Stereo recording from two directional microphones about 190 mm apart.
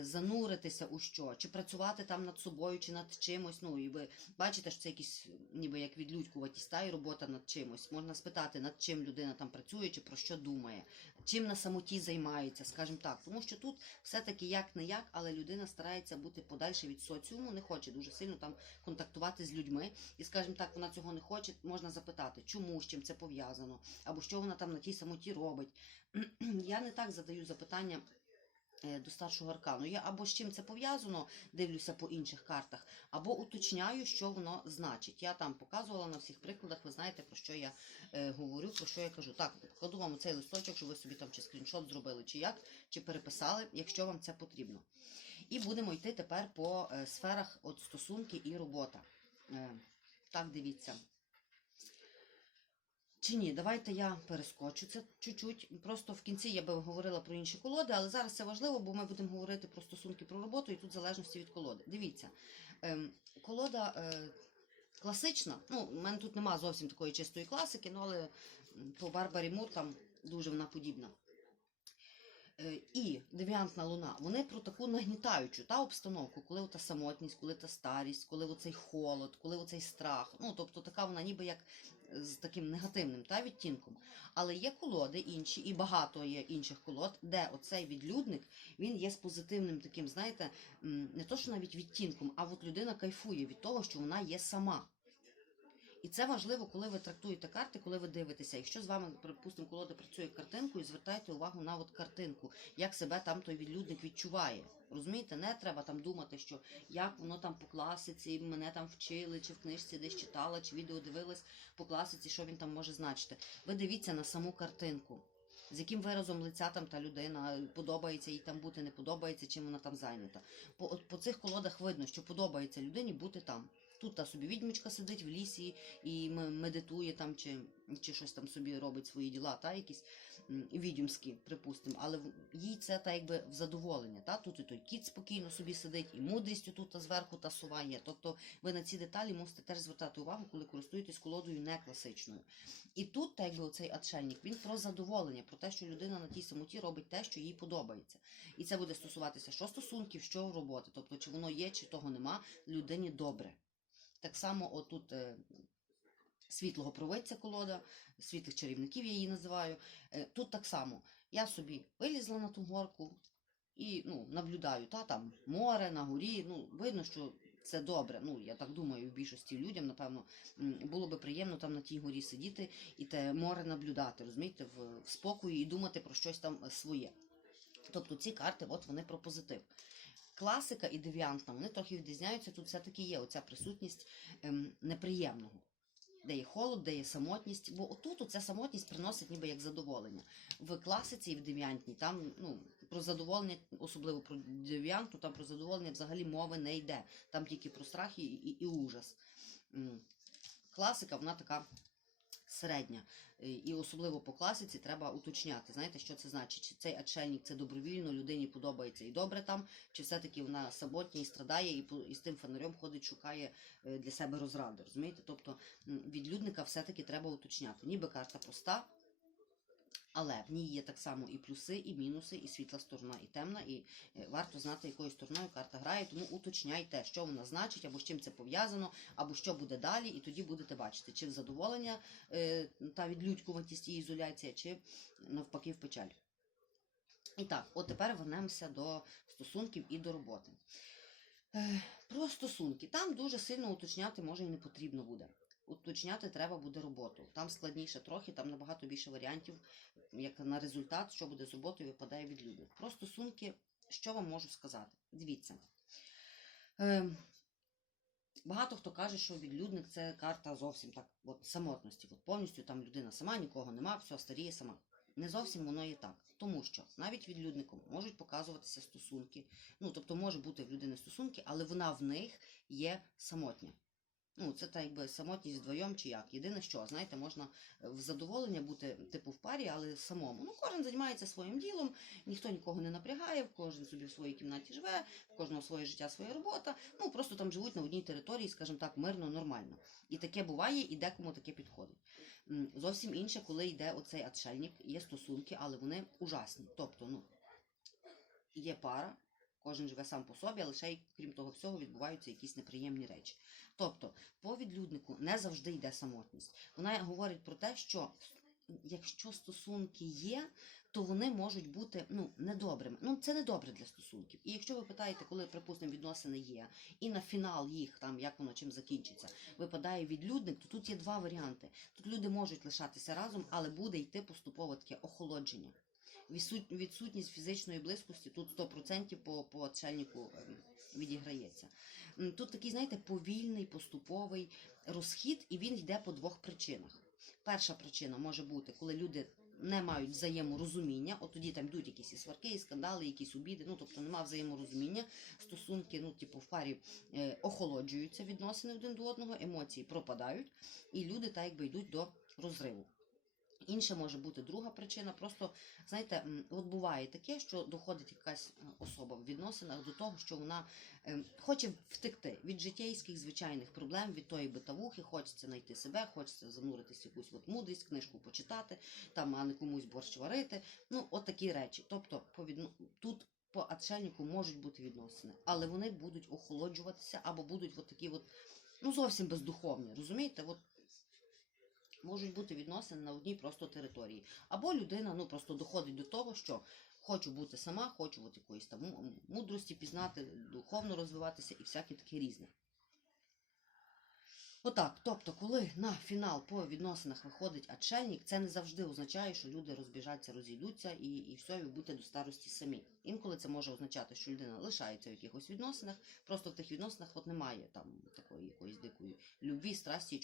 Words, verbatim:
зануритися у що, чи працювати там над собою, чи над чимось. Ну, і ви бачите, що це якісь, ніби як відлюдькуваті стаї, робота над чимось. Можна спитати, над чим людина там працює, чи про що думає, чим на самоті займається, скажімо так. Тому що тут все-таки як-не-як, але людина старається бути подальше від соціуму, не хоче дуже сильно там контактувати з людьми. І, скажімо так, вона цього не хоче, можна запитати, чому, з чим це пов'язано, або що вона там на тій самоті робить. Я не так задаю запитання до старшого аркану. Я або з чим це пов'язано, дивлюся по інших картах, або уточняю, що воно значить. Я там показувала на всіх прикладах, ви знаєте, про що я е, говорю, про що я кажу. Так, покладу вам цей листочок, щоб ви собі там чи скріншот зробили, чи як, чи переписали, якщо вам це потрібно. І будемо йти тепер по е, сферах от стосунки і робота. Е, так, дивіться. Чи ні, давайте я перескочу це чуть-чуть. Просто в кінці я би говорила про інші колоди, але зараз це важливо, бо ми будемо говорити про стосунки, про роботу, і тут в залежності від колоди. Дивіться, ем, колода е, класична, ну, в мене тут нема зовсім такої чистої класики, ну, але по Барбарі Мур там дуже вона подібна. Е, і девіантна луна, вони про таку нагнітаючу та обстановку, коли ота самотність, коли та старість, коли оцей холод, коли оцей страх. Ну, тобто така вона ніби як з таким негативним та відтінком. Але є колоди інші, і багато є інших колод, де оцей відлюдник, він є з позитивним таким, знаєте, не то, що навіть відтінком, а от людина кайфує від того, що вона є сама. І це важливо, коли ви трактуєте карти, коли ви дивитеся. Якщо з вами, припустимо, колода працює картинкою, звертайте увагу на от картинку, як себе там той відлюдник відчуває. Розумієте, не треба там думати, що як воно там по класиці, мене там вчили, чи в книжці десь читала, чи відео дивилась по класиці, що він там може значити. Ви дивіться на саму картинку. З яким виразом лиця там та людина, подобається їй там бути, не подобається, чим вона там зайнята. По, от, по цих колодах видно, що подобається людині бути там. Тут та собі відьмочка сидить в лісі і медитує там, чи, чи щось там собі робить свої діла, та, якісь відьмські, припустимо. Але їй це та якби в задоволення. Та? Тут і той кіт спокійно собі сидить, і мудрість тут та зверху та сова є. Тобто ви на ці деталі мусите теж звертати увагу, коли користуєтесь колодою не класичною. І тут та якби оцей отшельник, він про задоволення, про те, що людина на тій самоті робить те, що їй подобається. І це буде стосуватися що стосунків, що роботи. Тобто чи воно є, чи того нема, людині добре. Так само отут е, світлого провидця колода, світлих чарівників я її називаю. Е, тут так само. Я собі вилізла на ту горку і ну, наблюдаю, та, там море, на горі, ну, видно, що це добре. Ну, я так думаю, в більшості людям, напевно, було би приємно там на тій горі сидіти і те море наблюдати, розумієте, в, в спокої і думати про щось там своє. Тобто ці карти, от вони про позитив. Класика і девіантна, вони трохи відрізняються, тут все-таки є оця присутність ем, неприємного. Де є холод, де є самотність, бо отут оця самотність приносить ніби як задоволення. В класиці і в девіантній, там ну, про задоволення, особливо про девіанту, там про задоволення взагалі мови не йде. Там тільки про страх і, і, і ужас. Класика, вона така середня. І особливо по класиці треба уточняти, знаєте, що це значить. Чи цей отшельник, це добровільно, людині подобається і добре там, чи все-таки вона самотня і страдає, і, і з тим фонарем ходить, шукає для себе розради, розумієте? Тобто відлюдника все-таки треба уточняти. Ніби карта проста, Але в ній є так само і плюси, і мінуси, і світла сторона, і темна, і варто знати, якою стороною карта грає, тому уточняйте, що вона значить, або з чим це пов'язано, або що буде далі, і тоді будете бачити, чи в задоволення та відлюдькуватість і ізоляція, чи навпаки в печаль. І так, от тепер вернемося до стосунків і до роботи. Про стосунки. Там дуже сильно уточняти, може, і не потрібно буде. Уточняти треба буде роботу. Там складніше трохи, там набагато більше варіантів, як на результат, що буде з роботою, випадає відлюдник. Про стосунки, що вам можу сказати? Дивіться. Е, багато хто каже, що відлюдник – це карта зовсім так, от самотності. От повністю там людина сама, нікого нема, все, старіє сама. Не зовсім воно є так. Тому що навіть відлюдником можуть показуватися стосунки. Ну, тобто може бути в людини стосунки, але вона в них є самотня. Ну, це так якби самотність вдвоєм чи як. Єдине що, знаєте, можна в задоволення бути типу в парі, але самому. Ну, кожен займається своїм ділом, ніхто нікого не напрягає, кожен собі в своїй кімнаті живе, в кожного своє життя, своя робота. Ну, просто там живуть на одній території, скажімо так, мирно, нормально. І таке буває, і декому таке підходить. Зовсім інше, коли йде оцей отшельник, є стосунки, але вони ужасні. Тобто, ну, є пара, кожен живе сам по собі, але ще й, крім того всього, відбуваються якісь неприємні речі. Тобто, по відлюднику не завжди йде самотність. Вона говорить про те, що якщо стосунки є, то вони можуть бути, ну, недобрими. Ну, це недобре для стосунків. І якщо ви питаєте, коли, припустимо, відносини є, і на фінал їх, там, як воно чим закінчиться, випадає відлюдник, то тут є два варіанти. Тут люди можуть лишатися разом, але буде йти поступово таке охолодження. Відсутність фізичної близькості тут сто відсотків по, по отшельнику відіграється. Тут такий, знаєте, повільний, поступовий розхід, і він йде по двох причинах. Перша причина може бути, коли люди не мають взаєморозуміння, от тоді там йдуть якісь і сварки, і скандали, якісь обіди, ну, тобто нема взаєморозуміння, стосунки, ну, типу, в парі е, охолоджуються відносини один до одного, емоції пропадають, і люди так якби йдуть до розриву. Інша може бути друга причина, просто, знаєте, от буває таке, що доходить якась особа в відносинах до того, що вона е, хоче втекти від життєйських звичайних проблем, від тої битавухи, хочеться знайти себе, хочеться зануритись в якусь от мудрість, книжку почитати, там, а не комусь борщ варити, ну, от такі речі. Тобто, по відно... тут по отшельнику можуть бути відносини, але вони будуть охолоджуватися, або будуть от такі от, ну, зовсім бездуховні, розумієте, от, можуть бути відносини на одній просто території. Або людина, ну, просто доходить до того, що хочу бути сама, хочу от якоїсь там мудрості пізнати, духовно розвиватися і всяке таке різне. Отак, тобто, коли на фінал по відносинах виходить отшельник, це не завжди означає, що люди розбіжаться, розійдуться і, і все, і будете до старості самі. Інколи це може означати, що людина лишається в якихось відносинах, просто в тих відносинах от немає там такої якоїсь дикої любві, страсті.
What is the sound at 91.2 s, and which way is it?
Speech, 40° left (ahead or behind).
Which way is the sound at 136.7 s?
40° left (ahead or behind).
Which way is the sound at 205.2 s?
40° left (ahead or behind).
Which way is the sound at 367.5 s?
40° left (ahead or behind).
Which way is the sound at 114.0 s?
40° left (ahead or behind).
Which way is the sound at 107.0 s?
40° left (ahead or behind).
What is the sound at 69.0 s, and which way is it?
Speech, 35° left (ahead or behind).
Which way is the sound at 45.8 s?
45° left (ahead or behind).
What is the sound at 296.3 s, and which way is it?
Speech, 40° left (ahead or behind).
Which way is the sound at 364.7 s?
40° left (ahead or behind).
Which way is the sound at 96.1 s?
40° left (ahead or behind).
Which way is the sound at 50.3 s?
40° left (ahead or behind).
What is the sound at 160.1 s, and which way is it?
Speech, 40° left (ahead or behind).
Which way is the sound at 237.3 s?
45° left (ahead or behind).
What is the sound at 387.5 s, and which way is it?
Speech, 40° left (ahead or behind).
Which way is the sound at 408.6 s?
45° left (ahead or behind).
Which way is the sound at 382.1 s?
45° left (ahead or behind).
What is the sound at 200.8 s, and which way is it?
Speech, 40° left (ahead or behind).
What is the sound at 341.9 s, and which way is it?
Speech, 35° left (ahead or behind).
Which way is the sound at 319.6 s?
40° left (ahead or behind).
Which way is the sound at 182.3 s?
45° left (ahead or behind).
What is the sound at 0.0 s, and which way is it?
Speech, 40° left (ahead or behind).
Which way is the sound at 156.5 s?
35° left (ahead or behind).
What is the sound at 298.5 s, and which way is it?
Speech, 40° left (ahead or behind).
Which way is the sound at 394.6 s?
35° left (ahead or behind).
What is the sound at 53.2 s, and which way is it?
Speech, 40° left (ahead or behind).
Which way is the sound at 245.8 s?
45° left (ahead or behind).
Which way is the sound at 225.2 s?
35° left (ahead or behind).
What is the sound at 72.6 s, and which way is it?
Speech, 40° left (ahead or behind).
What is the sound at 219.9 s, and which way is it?
Speech, 40° left (ahead or behind).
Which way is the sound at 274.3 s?
40° left (ahead or behind).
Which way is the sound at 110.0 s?
40° left (ahead or behind).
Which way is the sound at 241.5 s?
35° left (ahead or behind).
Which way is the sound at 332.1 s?
40° left (ahead or behind).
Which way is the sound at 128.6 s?
40° left (ahead or behind).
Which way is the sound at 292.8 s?
40° left (ahead or behind).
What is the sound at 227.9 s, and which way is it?
Speech, 40° left (ahead or behind).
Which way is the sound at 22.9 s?
35° left (ahead or behind).